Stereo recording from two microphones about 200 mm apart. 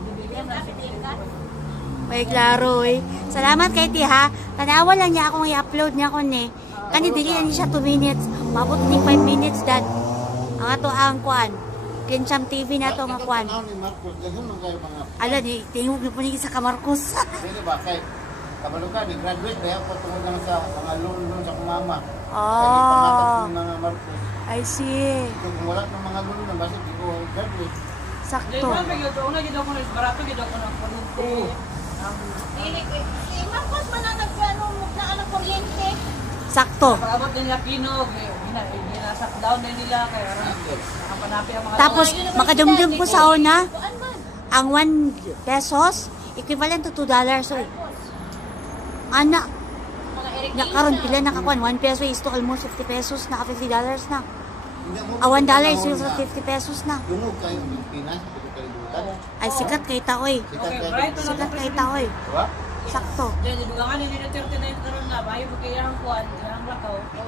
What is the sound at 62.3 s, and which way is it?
Speech, 10° right (ahead or behind).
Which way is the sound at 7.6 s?
15° left (ahead or behind).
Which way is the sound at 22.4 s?
Centre (ahead or behind).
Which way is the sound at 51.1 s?
10° left (ahead or behind).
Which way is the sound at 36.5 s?
15° left (ahead or behind).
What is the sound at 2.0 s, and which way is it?
A woman's voice, 10° left (ahead or behind).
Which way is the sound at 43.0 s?
Centre (ahead or behind).